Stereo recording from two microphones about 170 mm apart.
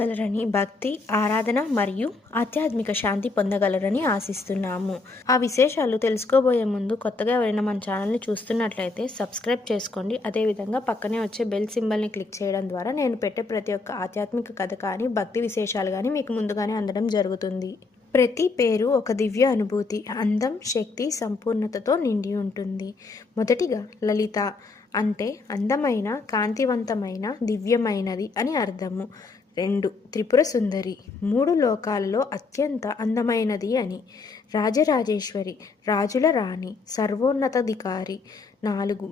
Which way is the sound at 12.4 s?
20° left (ahead or behind).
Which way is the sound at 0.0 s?
10° left (ahead or behind).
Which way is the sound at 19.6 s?
20° left (ahead or behind).